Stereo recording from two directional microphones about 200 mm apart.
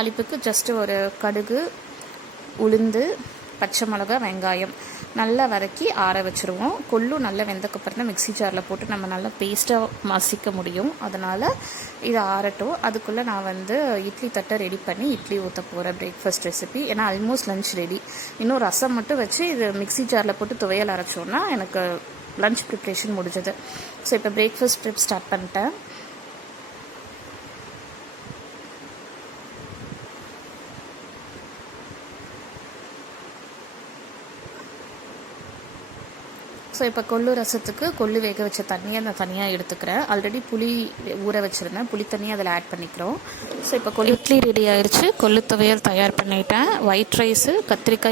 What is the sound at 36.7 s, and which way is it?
Speech, 15° right (ahead or behind).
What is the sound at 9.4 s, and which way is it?
Speech, 30° right (ahead or behind).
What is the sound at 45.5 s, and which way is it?
A woman's voice, 50° right (ahead or behind).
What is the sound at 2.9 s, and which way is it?
A woman's voice, 15° right (ahead or behind).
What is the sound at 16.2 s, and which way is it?
Speech, 15° right (ahead or behind).